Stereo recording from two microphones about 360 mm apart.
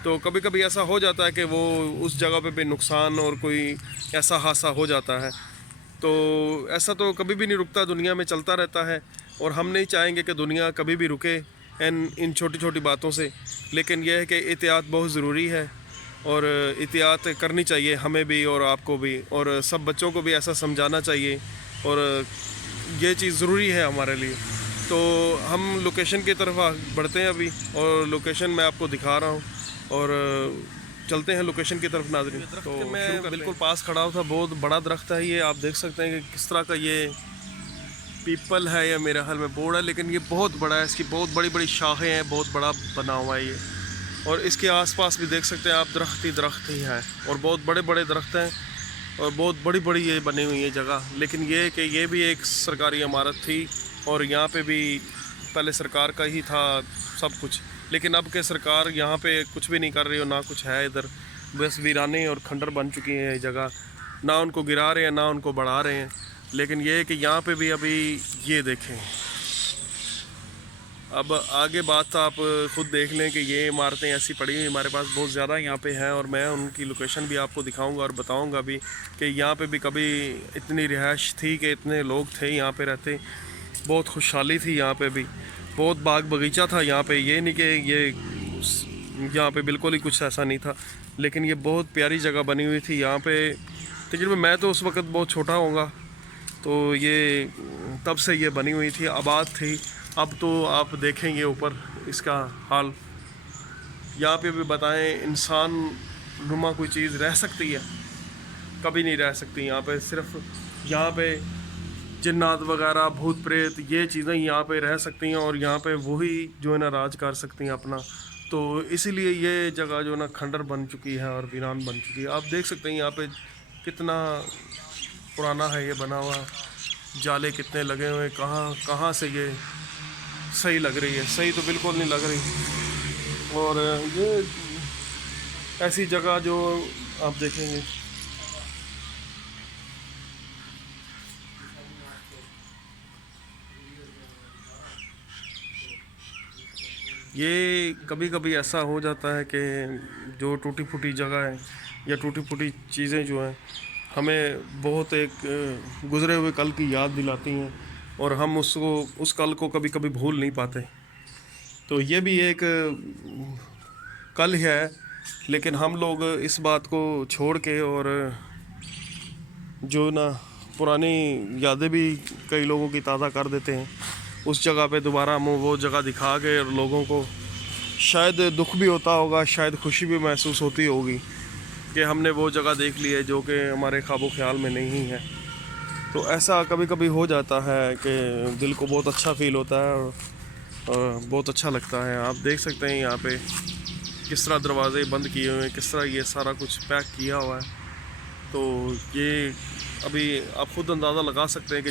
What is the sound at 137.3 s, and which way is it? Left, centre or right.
Speech, right.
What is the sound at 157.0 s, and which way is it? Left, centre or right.
Speech, centre.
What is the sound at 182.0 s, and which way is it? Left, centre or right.
Speech, centre.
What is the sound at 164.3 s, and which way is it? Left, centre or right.
Speech, centre.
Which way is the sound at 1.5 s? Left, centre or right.
Left.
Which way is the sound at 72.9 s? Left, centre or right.
Right.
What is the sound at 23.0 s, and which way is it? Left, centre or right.
Speech, centre.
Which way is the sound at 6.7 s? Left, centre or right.
Centre.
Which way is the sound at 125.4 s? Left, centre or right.
Centre.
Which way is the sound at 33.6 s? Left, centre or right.
Centre.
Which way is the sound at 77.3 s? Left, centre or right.
Centre.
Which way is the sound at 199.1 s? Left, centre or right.
Centre.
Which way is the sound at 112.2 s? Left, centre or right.
Centre.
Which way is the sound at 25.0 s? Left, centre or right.
Left.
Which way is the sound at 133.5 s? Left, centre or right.
Centre.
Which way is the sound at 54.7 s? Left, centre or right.
Centre.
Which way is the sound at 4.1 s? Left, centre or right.
Centre.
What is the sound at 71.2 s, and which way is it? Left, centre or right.
Speech, right.